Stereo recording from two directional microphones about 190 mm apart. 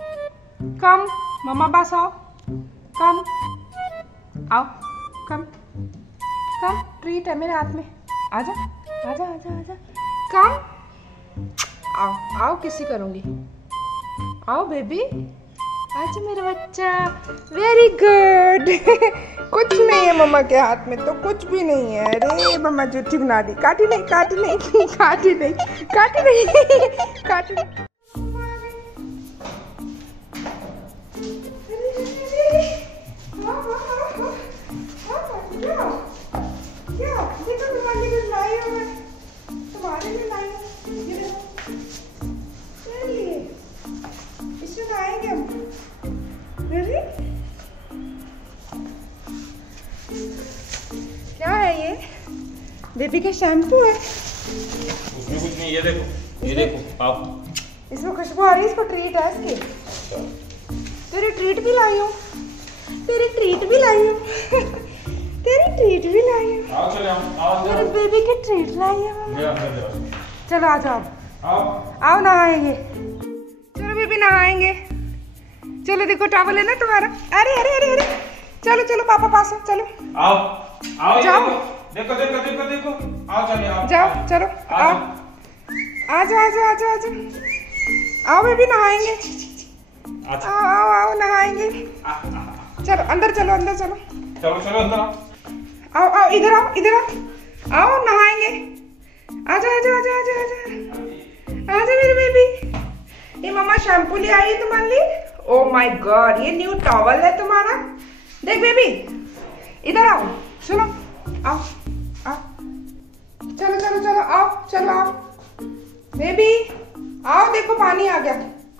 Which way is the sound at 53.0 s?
25° left (ahead or behind).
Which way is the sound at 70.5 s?
15° left (ahead or behind).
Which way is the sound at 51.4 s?
5° left (ahead or behind).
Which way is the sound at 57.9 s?
15° left (ahead or behind).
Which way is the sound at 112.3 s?
10° right (ahead or behind).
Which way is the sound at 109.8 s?
5° left (ahead or behind).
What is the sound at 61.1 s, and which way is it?
A child's voice, 25° left (ahead or behind).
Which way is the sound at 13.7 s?
Centre (ahead or behind).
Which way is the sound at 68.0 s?
20° left (ahead or behind).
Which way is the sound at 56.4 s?
35° left (ahead or behind).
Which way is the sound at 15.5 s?
Centre (ahead or behind).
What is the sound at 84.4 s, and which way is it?
Speech, 5° left (ahead or behind).